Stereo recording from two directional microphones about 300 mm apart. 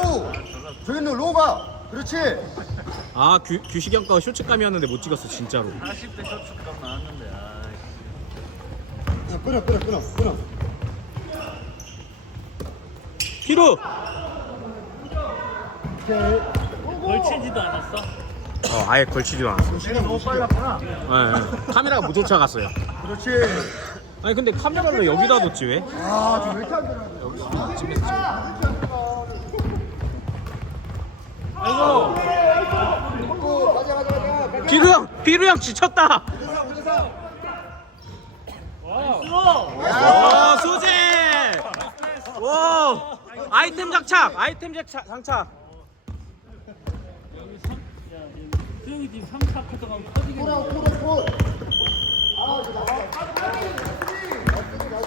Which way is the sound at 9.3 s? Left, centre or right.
Left.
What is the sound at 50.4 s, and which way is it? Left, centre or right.
Speech, left.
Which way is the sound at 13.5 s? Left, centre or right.
Left.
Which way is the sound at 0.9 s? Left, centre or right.
Centre.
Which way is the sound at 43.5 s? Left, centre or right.
Centre.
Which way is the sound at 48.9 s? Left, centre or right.
Left.